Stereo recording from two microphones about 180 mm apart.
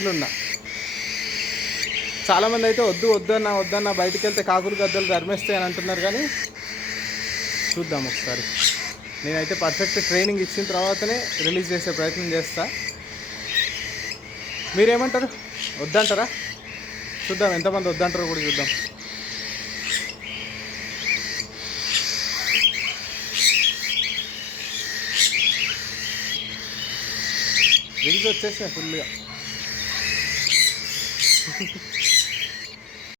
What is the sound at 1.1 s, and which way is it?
Cricket, centre (ahead or behind).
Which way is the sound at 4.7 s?
5° right (ahead or behind).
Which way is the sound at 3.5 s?
10° left (ahead or behind).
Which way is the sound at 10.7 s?
20° left (ahead or behind).